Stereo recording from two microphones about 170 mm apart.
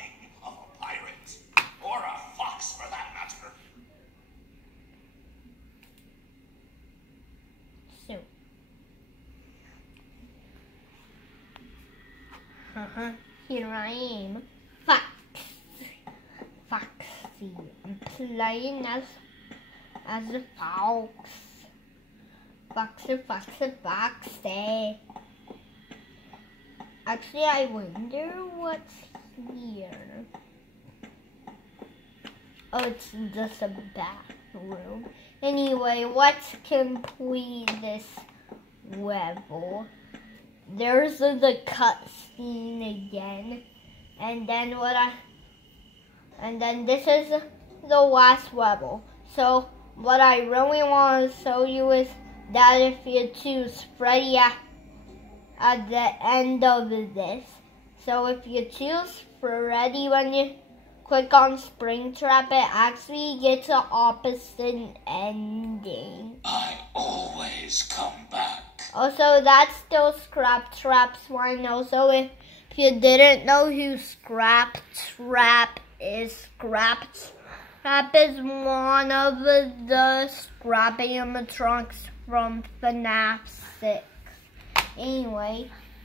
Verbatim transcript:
of a pirate, or a fox for that matter. So. Uh-huh, here I am, Fox. Foxy, I'm playing as, as a fox. Foxy, foxy, foxy. Actually, I wonder what's here. Oh, it's just a bathroom. Anyway, let's complete this level. There's the cutscene again, and then what I, and then this is the last level. So what I really want to show you is that if you choose Freddy at, at the end of this, so if you choose Freddy when you click on Springtrap, it actually gets an opposite ending. I always come back. Also, that's still Scraptrap's line. Also, if you didn't know who Scraptrap is, Scraptrap is one of the Scrap animatronics from FNAF six. Anyway,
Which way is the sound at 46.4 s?
35° left (ahead or behind).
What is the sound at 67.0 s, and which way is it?
Music, 40° left (ahead or behind).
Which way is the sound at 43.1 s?
30° left (ahead or behind).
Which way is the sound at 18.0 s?
30° left (ahead or behind).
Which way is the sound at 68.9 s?
35° left (ahead or behind).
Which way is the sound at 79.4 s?
15° left (ahead or behind).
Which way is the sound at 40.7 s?
30° left (ahead or behind).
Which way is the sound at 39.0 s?
30° left (ahead or behind).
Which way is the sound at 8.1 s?
30° left (ahead or behind).